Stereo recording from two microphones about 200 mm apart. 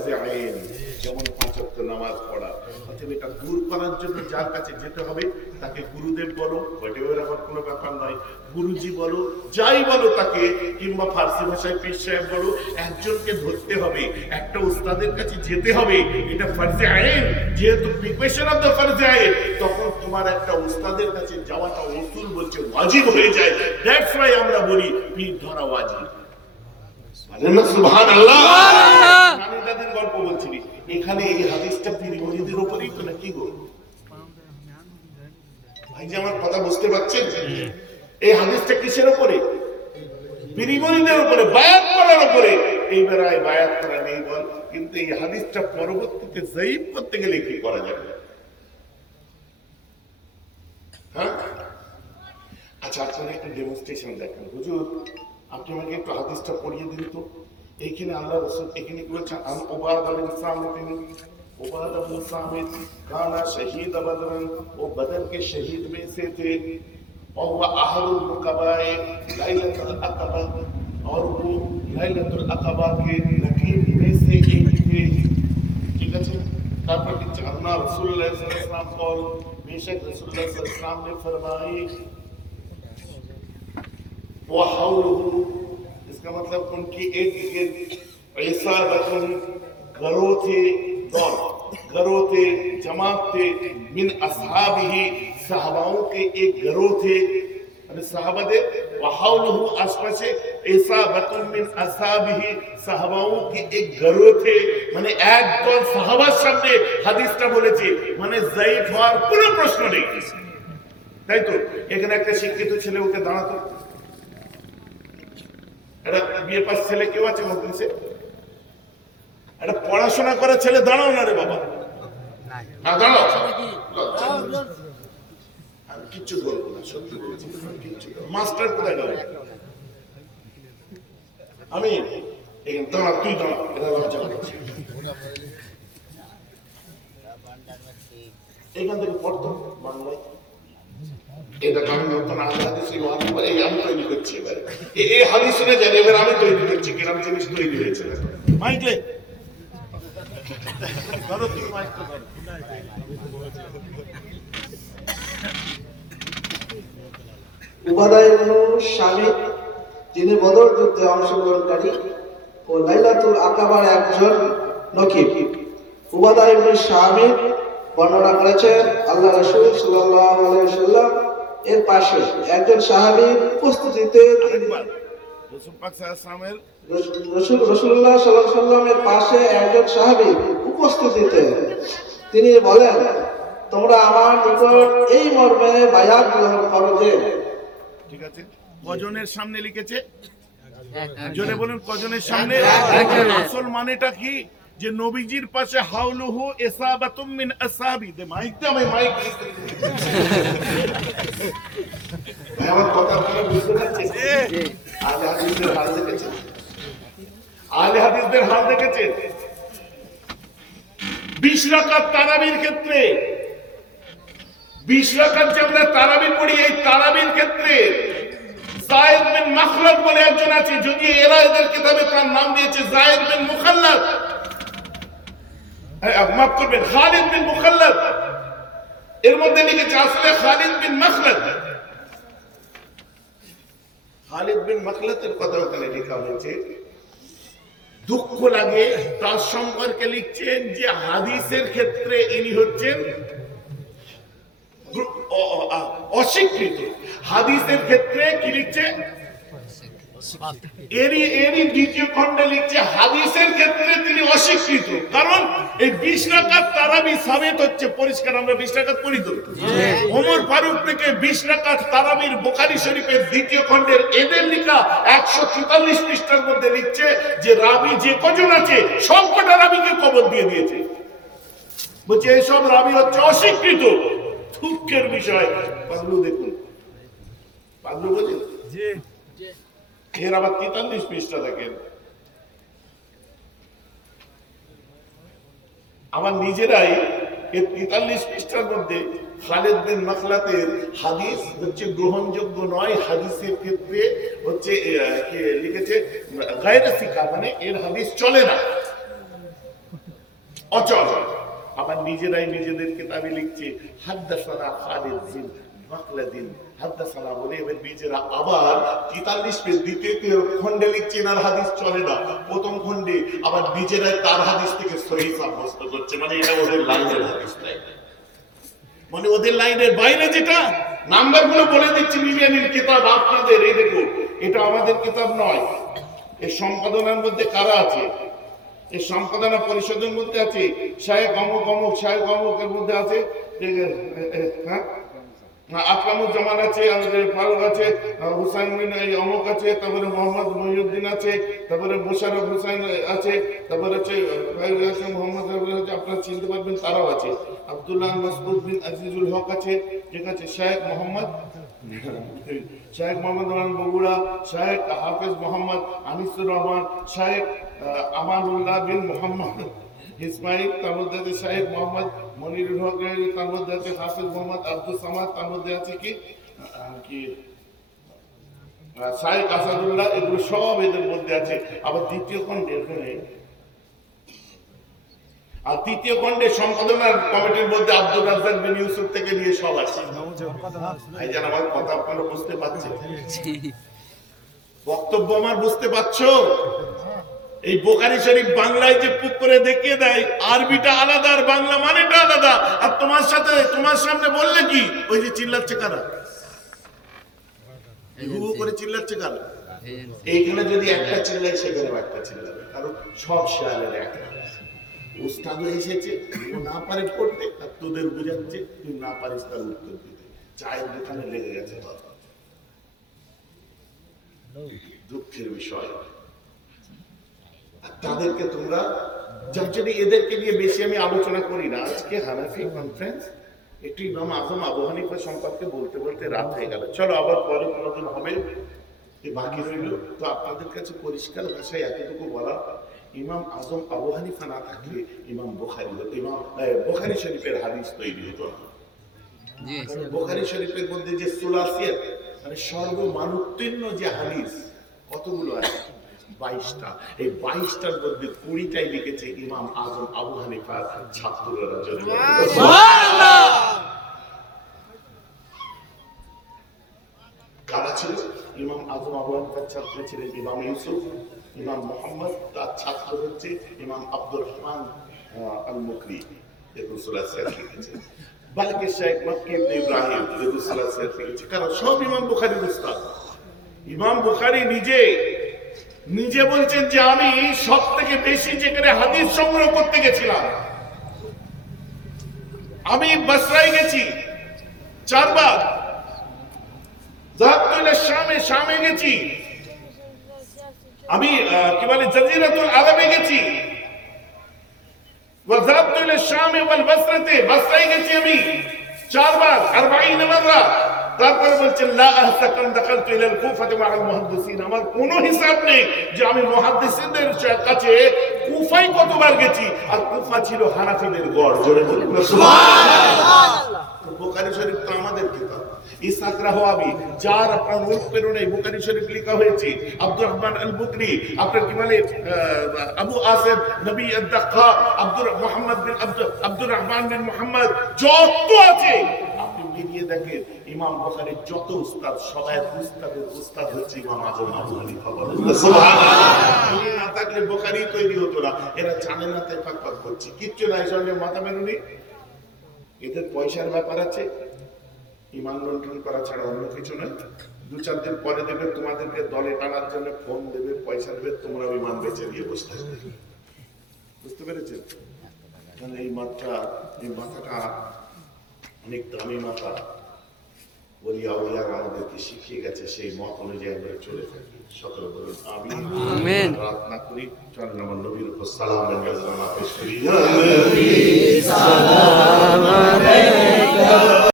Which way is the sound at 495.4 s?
10° left (ahead or behind).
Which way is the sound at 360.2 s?
10° left (ahead or behind).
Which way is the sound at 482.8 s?
Centre (ahead or behind).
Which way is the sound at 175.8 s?
10° left (ahead or behind).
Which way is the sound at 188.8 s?
10° left (ahead or behind).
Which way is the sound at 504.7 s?
10° left (ahead or behind).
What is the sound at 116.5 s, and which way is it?
A man's voice, 10° left (ahead or behind).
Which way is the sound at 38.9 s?
10° left (ahead or behind).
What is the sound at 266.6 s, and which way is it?
A man's voice, 10° left (ahead or behind).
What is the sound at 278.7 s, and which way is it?
Speech, 5° right (ahead or behind).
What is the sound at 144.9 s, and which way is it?
A man's voice, 30° left (ahead or behind).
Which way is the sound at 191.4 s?
5° left (ahead or behind).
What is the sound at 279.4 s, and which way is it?
A man's voice, 15° left (ahead or behind).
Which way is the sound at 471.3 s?
5° left (ahead or behind).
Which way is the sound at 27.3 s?
35° left (ahead or behind).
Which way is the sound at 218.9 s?
10° left (ahead or behind).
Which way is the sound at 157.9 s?
30° left (ahead or behind).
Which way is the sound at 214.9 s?
10° left (ahead or behind).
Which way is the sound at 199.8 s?
25° left (ahead or behind).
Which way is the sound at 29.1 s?
Centre (ahead or behind).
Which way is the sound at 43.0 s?
10° left (ahead or behind).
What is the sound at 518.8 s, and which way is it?
A man's voice, 10° left (ahead or behind).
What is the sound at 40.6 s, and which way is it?
Speech, 10° left (ahead or behind).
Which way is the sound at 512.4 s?
Centre (ahead or behind).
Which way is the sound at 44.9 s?
10° left (ahead or behind).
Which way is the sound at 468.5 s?
10° left (ahead or behind).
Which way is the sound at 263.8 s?
10° left (ahead or behind).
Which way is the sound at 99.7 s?
10° left (ahead or behind).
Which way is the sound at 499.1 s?
10° left (ahead or behind).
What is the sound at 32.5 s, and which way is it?
Speech, 10° left (ahead or behind).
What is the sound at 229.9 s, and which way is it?
A man's voice, 10° left (ahead or behind).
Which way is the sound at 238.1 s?
10° left (ahead or behind).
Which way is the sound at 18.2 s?
10° left (ahead or behind).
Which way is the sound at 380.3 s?
Centre (ahead or behind).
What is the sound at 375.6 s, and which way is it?
Speech, 10° left (ahead or behind).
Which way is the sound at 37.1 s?
Centre (ahead or behind).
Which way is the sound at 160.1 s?
30° left (ahead or behind).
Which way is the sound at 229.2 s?
30° left (ahead or behind).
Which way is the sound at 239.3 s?
10° left (ahead or behind).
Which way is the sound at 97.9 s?
10° left (ahead or behind).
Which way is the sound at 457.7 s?
30° left (ahead or behind).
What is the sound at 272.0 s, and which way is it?
A man's voice, 10° left (ahead or behind).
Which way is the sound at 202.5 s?
30° left (ahead or behind).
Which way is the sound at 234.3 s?
Centre (ahead or behind).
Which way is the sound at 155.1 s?
20° left (ahead or behind).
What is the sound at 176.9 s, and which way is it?
A man's voice, 30° left (ahead or behind).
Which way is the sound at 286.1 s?
10° left (ahead or behind).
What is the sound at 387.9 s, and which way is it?
A man's voice, centre (ahead or behind).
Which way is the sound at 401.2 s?
30° left (ahead or behind).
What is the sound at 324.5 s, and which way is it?
A man's voice, 10° left (ahead or behind).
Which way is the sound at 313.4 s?
35° left (ahead or behind).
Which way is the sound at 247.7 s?
10° left (ahead or behind).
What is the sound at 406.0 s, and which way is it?
Speech, 10° left (ahead or behind).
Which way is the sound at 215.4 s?
10° left (ahead or behind).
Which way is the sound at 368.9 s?
10° left (ahead or behind).